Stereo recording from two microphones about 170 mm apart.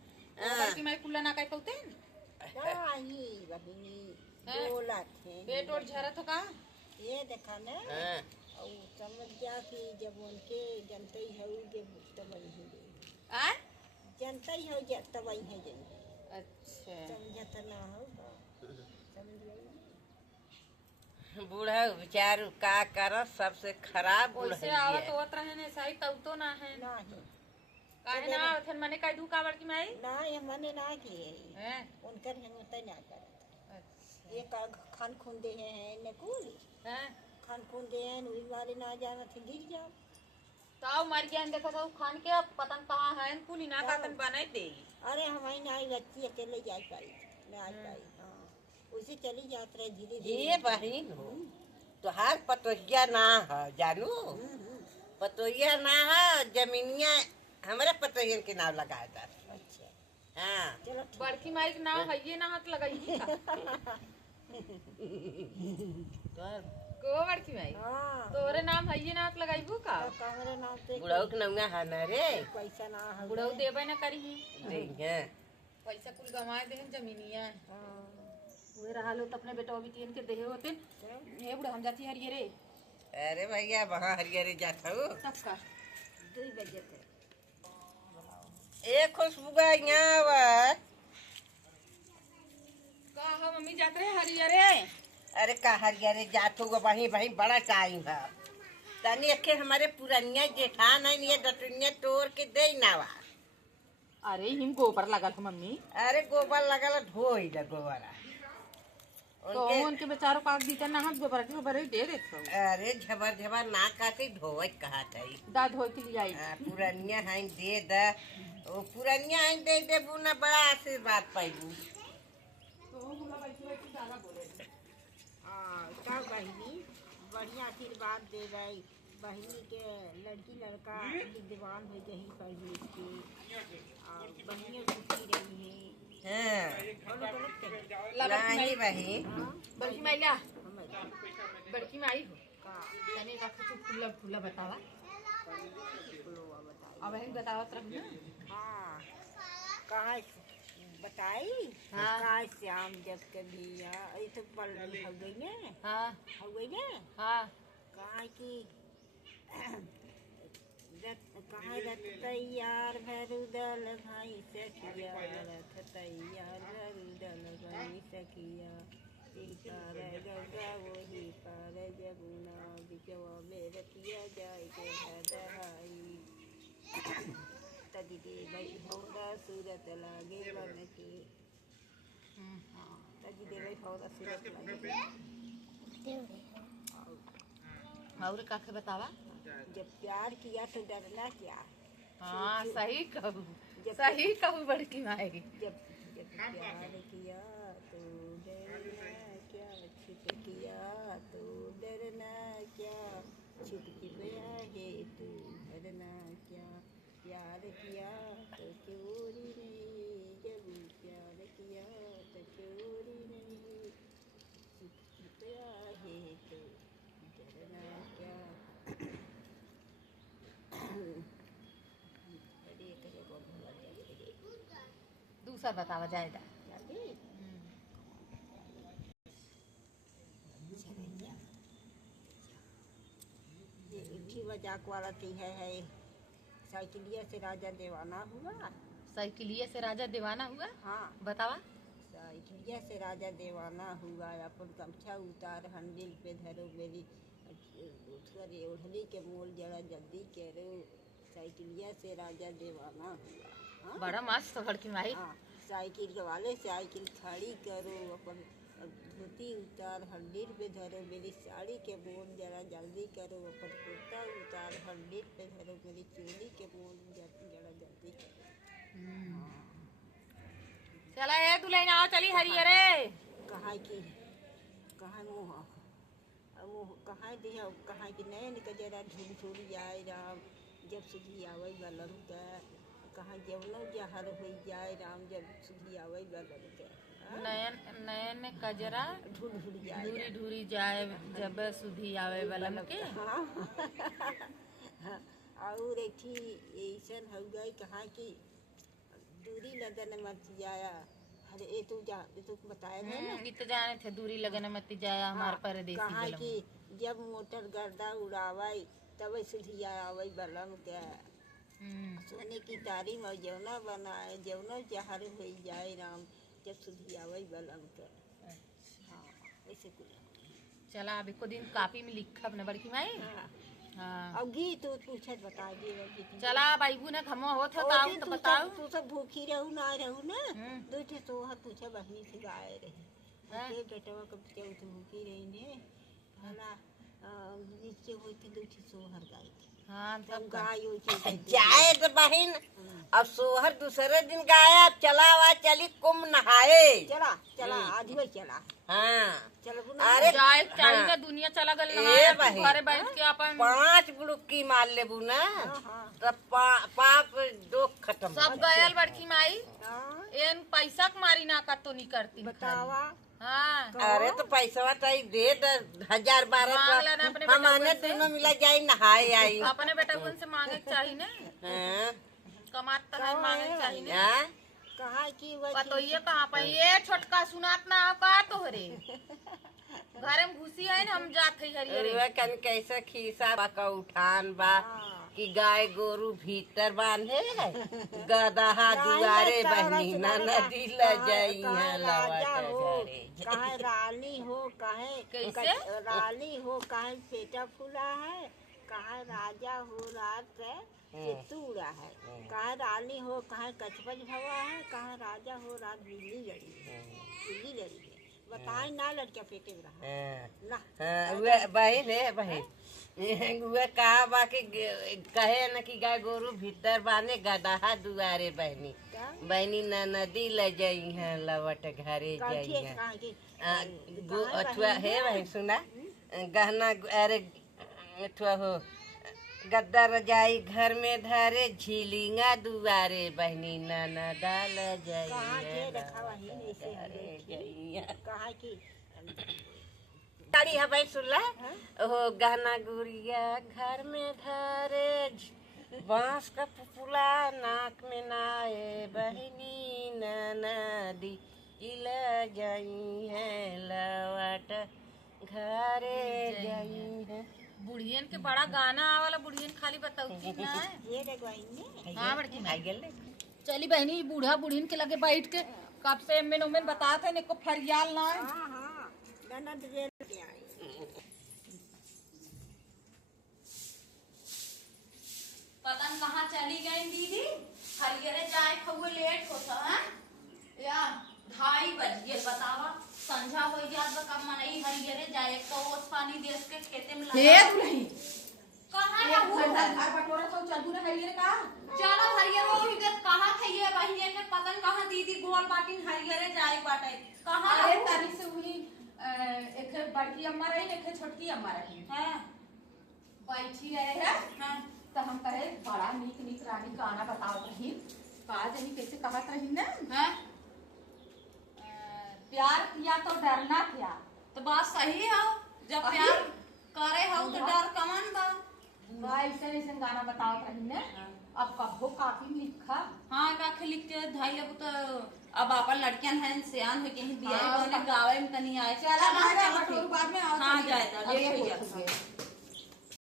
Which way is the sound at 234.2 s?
20° left (ahead or behind).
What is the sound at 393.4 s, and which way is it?
Speech, 20° left (ahead or behind).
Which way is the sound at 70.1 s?
35° left (ahead or behind).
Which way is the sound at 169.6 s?
40° left (ahead or behind).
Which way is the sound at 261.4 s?
30° left (ahead or behind).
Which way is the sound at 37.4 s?
30° left (ahead or behind).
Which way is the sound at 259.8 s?
25° left (ahead or behind).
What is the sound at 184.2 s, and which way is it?
A child's voice, 55° left (ahead or behind).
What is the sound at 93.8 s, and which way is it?
A woman's voice, 65° left (ahead or behind).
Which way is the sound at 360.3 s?
5° left (ahead or behind).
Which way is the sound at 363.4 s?
10° left (ahead or behind).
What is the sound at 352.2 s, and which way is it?
Speech, 15° right (ahead or behind).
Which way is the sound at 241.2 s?
5° left (ahead or behind).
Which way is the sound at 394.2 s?
25° left (ahead or behind).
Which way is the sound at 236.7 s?
15° left (ahead or behind).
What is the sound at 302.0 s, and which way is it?
A woman's voice, 25° left (ahead or behind).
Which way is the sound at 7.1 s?
25° left (ahead or behind).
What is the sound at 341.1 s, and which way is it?
Speech, 20° right (ahead or behind).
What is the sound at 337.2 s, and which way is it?
A woman's voice, 20° left (ahead or behind).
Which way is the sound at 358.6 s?
10° left (ahead or behind).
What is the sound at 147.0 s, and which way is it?
A woman's voice, 15° left (ahead or behind).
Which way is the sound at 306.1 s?
30° left (ahead or behind).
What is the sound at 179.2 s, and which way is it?
Speech, 35° left (ahead or behind).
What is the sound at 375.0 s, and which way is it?
Speech, 25° left (ahead or behind).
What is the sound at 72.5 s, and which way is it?
A woman's voice, 25° left (ahead or behind).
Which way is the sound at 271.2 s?
10° left (ahead or behind).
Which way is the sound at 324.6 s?
25° left (ahead or behind).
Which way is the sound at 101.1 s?
35° left (ahead or behind).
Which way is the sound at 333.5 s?
10° left (ahead or behind).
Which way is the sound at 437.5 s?
10° right (ahead or behind).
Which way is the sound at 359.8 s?
25° left (ahead or behind).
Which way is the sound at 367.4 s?
15° right (ahead or behind).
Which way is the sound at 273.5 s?
25° left (ahead or behind).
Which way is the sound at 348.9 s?
15° right (ahead or behind).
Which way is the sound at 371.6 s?
10° right (ahead or behind).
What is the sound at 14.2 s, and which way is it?
A woman's voice, 30° left (ahead or behind).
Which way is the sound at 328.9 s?
25° left (ahead or behind).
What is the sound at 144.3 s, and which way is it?
Speech, 40° left (ahead or behind).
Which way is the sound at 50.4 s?
5° right (ahead or behind).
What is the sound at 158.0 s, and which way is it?
Speech, 40° left (ahead or behind).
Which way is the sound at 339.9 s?
10° left (ahead or behind).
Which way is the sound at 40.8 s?
5° right (ahead or behind).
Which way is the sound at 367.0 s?
10° left (ahead or behind).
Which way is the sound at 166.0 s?
40° left (ahead or behind).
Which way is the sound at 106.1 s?
5° left (ahead or behind).